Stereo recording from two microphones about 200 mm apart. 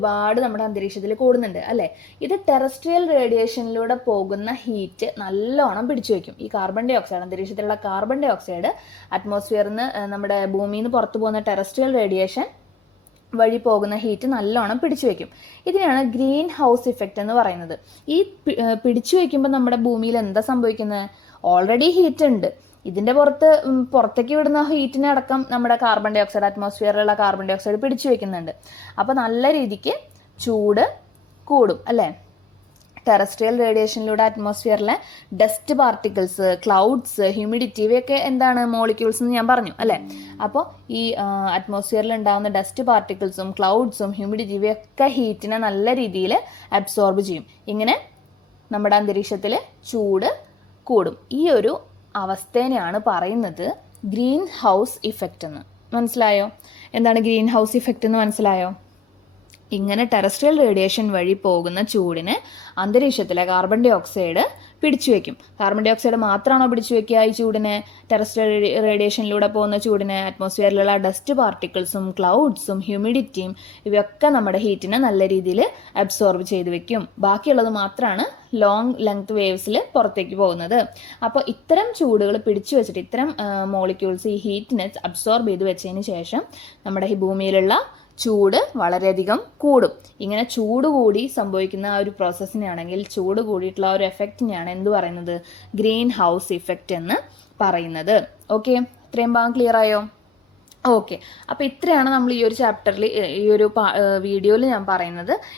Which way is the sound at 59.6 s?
40° left (ahead or behind).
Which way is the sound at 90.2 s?
25° left (ahead or behind).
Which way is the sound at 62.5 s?
20° left (ahead or behind).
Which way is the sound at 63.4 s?
25° left (ahead or behind).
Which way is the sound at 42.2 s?
25° left (ahead or behind).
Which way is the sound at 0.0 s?
30° left (ahead or behind).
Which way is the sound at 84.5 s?
30° left (ahead or behind).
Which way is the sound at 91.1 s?
35° left (ahead or behind).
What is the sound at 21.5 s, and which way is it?
A woman's voice, 20° left (ahead or behind).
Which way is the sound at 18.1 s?
40° left (ahead or behind).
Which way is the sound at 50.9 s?
5° left (ahead or behind).